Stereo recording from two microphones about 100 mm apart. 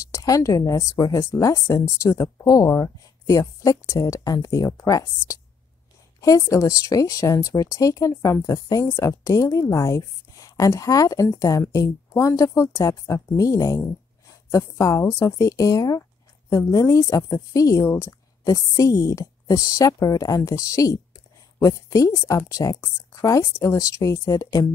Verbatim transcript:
tenderness were his lessons to the poor, the afflicted, and the oppressed. His illustrations were taken from the things of daily life and had in them a wonderful depth of meaning. The fowls of the air, the lilies of the field, the seed, the shepherd, and the sheep. With these objects, Christ illustrated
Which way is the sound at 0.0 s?
35° left (ahead or behind).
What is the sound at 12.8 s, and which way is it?
A woman's voice, 30° left (ahead or behind).